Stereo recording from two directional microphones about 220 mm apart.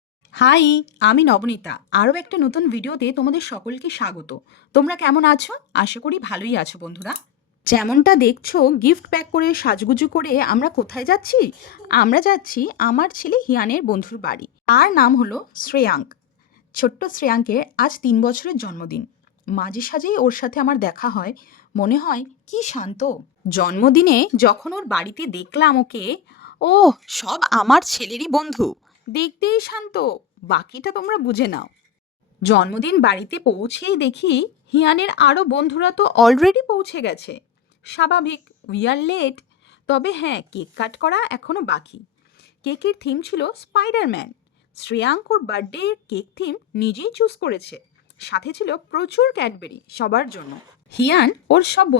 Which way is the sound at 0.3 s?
50° left (ahead or behind).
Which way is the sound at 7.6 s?
40° left (ahead or behind).